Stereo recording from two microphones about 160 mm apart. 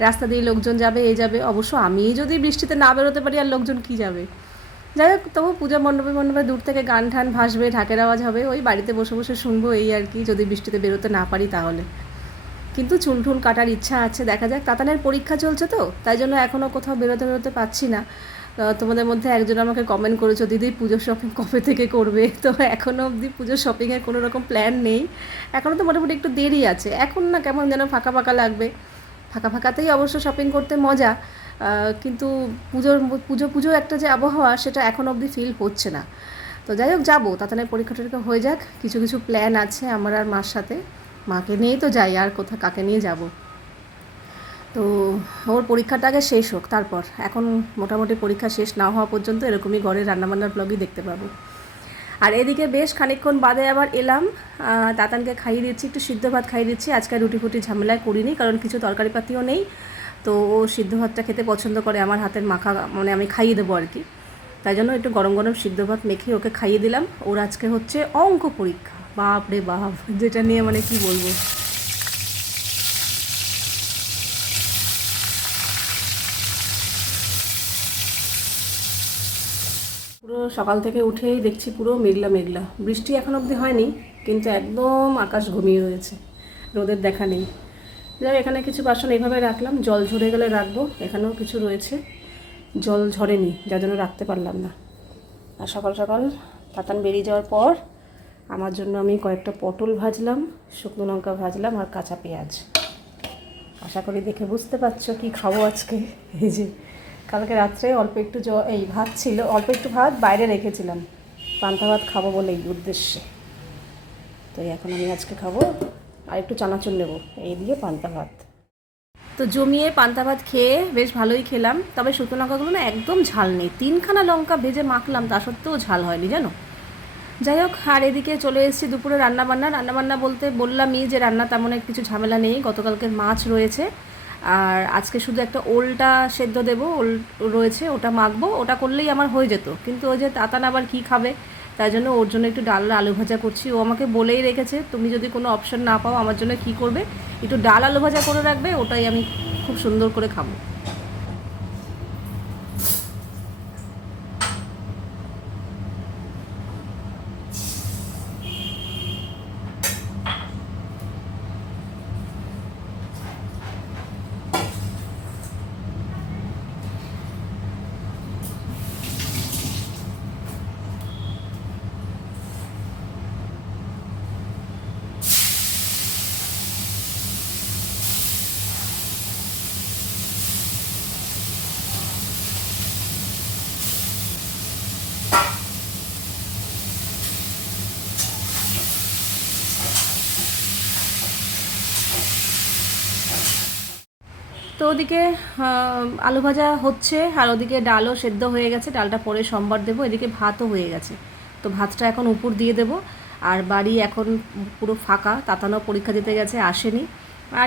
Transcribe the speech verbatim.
রাস্তা দিয়ে লোকজন যাবে এই যাবে, অবশ্য আমি যদি বৃষ্টিতে না বেরোতে পারি আর লোকজন কী যাবে। যাই হোক, তবু পূজা মণ্ডপে মণ্ডপে দূর থেকে গান ঠান ভাসবে, ঢাকের আওয়াজ হবে, ওই বাড়িতে বসে বসে শুনবো এই আর কি, যদি বৃষ্টিতে বেরোতে না পারি তাহলে। কিন্তু চুল টুল কাটার ইচ্ছা আছে, দেখা যাক। তাতানের পরীক্ষা চলছে তো, তাই জন্য এখনও কোথাও বেরোতে বেরোতে পারছি না। তোমাদের মধ্যে একজন আমাকে কমেন্ট করেছো, দিদি পুজোর শপিং কবে থেকে করবে? তো এখনও অবধি পুজোর শপিংয়ের কোনো রকম প্ল্যান নেই, এখনও তো মোটামুটি একটু দেরি আছে। এখন না কেমন যেন ফাঁকা ফাঁকা লাগবে, ফাঁকা ফাঁকাতেই অবশ্য শপিং করতে মজা, কিন্তু পুজোর পুজো পুজো একটা যে আবহাওয়া সেটা এখন অবধি ফিল হচ্ছে না। তো যাই হোক, যাবো, তাতানের পরীক্ষা টরীক্ষা হয়ে যাক, কিছু কিছু প্ল্যান আছে আমার আর মার সাথে। মাকে নিয়েই তো যাই, আর কোথা কাকে নিয়ে যাব। তো ওর পরীক্ষাটা আগে শেষ হোক, তারপর। এখন মোটামুটি পরীক্ষা শেষ না হওয়া পর্যন্ত এরকমই ঘরে রান্নাবান্নার ব্লগই দেখতে পাবো। আর এদিকে বেশ খানিকক্ষণ বাদে আবার এলাম, তাতানকে খাইয়ে দিচ্ছি, একটু সিদ্ধ ভাত খাইয়ে দিচ্ছি। আজকে রুটি ফুটি ঝামেলায় করিনি, কারণ কিছু তরকারিপাতিও নেই। তো ও সিদ্ধ ভাতটা খেতে পছন্দ করে, আমার হাতের মাখা, মানে আমি খাইয়ে দেবো আর কি। তাই জন্য একটু গরম গরম সিদ্ধ ভাত মেখে ওকে খাইয়ে দিলাম। ওর আজকে হচ্ছে অঙ্ক পরীক্ষা, বাপ রে বাপ, যেটা নিয়ে মানে কি বলবো। পুরো সকাল থেকে উঠেই দেখছি পুরো মেঘলা মেঘলা, বৃষ্টি এখন অবধি হয়নি, কিন্তু একদম আকাশ ঘুমিয়ে রয়েছে, রোদের দেখা নেই। যাই, এখানে কিছু বাসন এইভাবে রাখলাম, জল ঝরে গেলে রাখবো। এখানেও কিছু রয়েছে, জল ঝরেনি, যার জন্য রাখতে পারলাম না। আর সকাল সকাল তাতান বেরিয়ে যাওয়ার পর আমার জন্য আমি কয়েকটা পটল ভাজলাম, শুকনো লঙ্কা ভাজলাম, আর কাঁচা পেঁয়াজ। আশা করি দেখে বুঝতে পারছো কি খাবো আজকে। এই যে কালকে রাত্রে অল্প একটু জ এই ভাত ছিল, অল্প একটু ভাত বাইরে রেখেছিলাম, পান্তা ভাত খাবো বলে এই উদ্দেশ্যে। তো এখন আমি আজকে খাবো, আর একটু চানাচুর নেবো, এই দিয়ে পান্তা ভাত। তো জমিয়ে পান্তা ভাত খেয়ে বেশ ভালোই খেলাম। তবে শুকনো লঙ্কাগুলো না একদম ঝাল নেই, তিনখানা লঙ্কা ভেজে মাখলাম, তা সত্ত্বেও ঝাল হয়নি জানো। যাই হোক, আর এদিকে চলে এসেছি দুপুরে রান্নাবান্না। রান্নাবান্না বলতে বললামই যে রান্না তেমন কিছু ঝামেলা নেই, গতকালকের মাছ রয়েছে, আর আজকে শুধু একটা ওলটা সেদ্ধ দেবো, ওল রয়েছে, ওটা মাখবো, ওটা করলেই আমার হয়ে যেত। কিন্তু ওই যে তাতান আবার কী খাবে, তাই জন্য ওর জন্য একটু ডাল আলু ভাজা করছি। ও আমাকে বলেই রেখেছে, তুমি যদি কোনো অপশন না পাও আমার জন্য কী করবে, একটু ডাল আলু ভাজা করে রাখবে, ওটাই আমি খুব সুন্দর করে খাবো। তো ওদিকে আলু ভাজা হচ্ছে, আর ওদিকে ডালও সেদ্ধ হয়ে গেছে, ডালটা পরে সোমবার দেবো। এদিকে ভাতও হয়ে গেছে, তো ভাতটা এখন উপর দিয়ে দেবো। আর বাড়ি এখন পুরো ফাঁকা, তাতানও পরীক্ষা দিতে গেছে, আসেনি। আর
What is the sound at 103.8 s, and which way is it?
A woman's voice, 10° right (ahead or behind).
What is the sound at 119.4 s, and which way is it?
A woman's voice, 20° right (ahead or behind).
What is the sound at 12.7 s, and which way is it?
A woman's voice, 25° right (ahead or behind).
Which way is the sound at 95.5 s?
5° right (ahead or behind).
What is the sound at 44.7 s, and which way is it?
Speech, 25° right (ahead or behind).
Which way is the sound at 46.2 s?
25° right (ahead or behind).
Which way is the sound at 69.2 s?
15° right (ahead or behind).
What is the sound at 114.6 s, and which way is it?
A woman's voice, 10° right (ahead or behind).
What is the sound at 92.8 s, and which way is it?
A woman's voice, 10° right (ahead or behind).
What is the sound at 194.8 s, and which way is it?
A woman's voice, 15° right (ahead or behind).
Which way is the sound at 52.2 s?
20° right (ahead or behind).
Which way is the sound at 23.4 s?
25° right (ahead or behind).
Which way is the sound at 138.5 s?
15° right (ahead or behind).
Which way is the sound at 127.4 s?
15° right (ahead or behind).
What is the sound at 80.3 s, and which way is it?
Speech, 10° right (ahead or behind).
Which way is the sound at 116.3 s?
10° right (ahead or behind).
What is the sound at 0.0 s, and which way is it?
A woman's voice, 25° right (ahead or behind).